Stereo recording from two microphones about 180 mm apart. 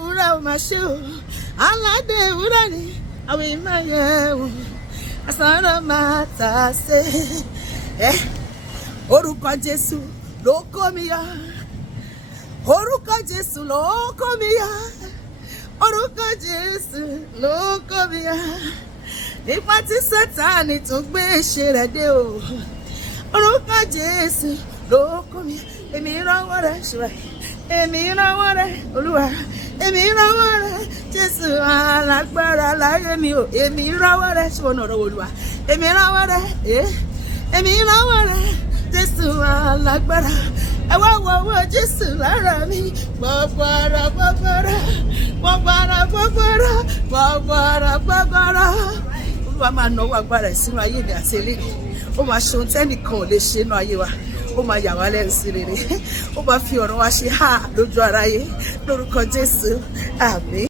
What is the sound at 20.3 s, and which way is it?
Speech, 20° right (ahead or behind).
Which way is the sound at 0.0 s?
20° right (ahead or behind).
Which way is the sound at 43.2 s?
25° right (ahead or behind).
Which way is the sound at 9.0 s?
15° right (ahead or behind).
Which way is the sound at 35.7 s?
15° right (ahead or behind).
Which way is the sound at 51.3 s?
15° right (ahead or behind).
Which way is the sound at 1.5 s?
20° right (ahead or behind).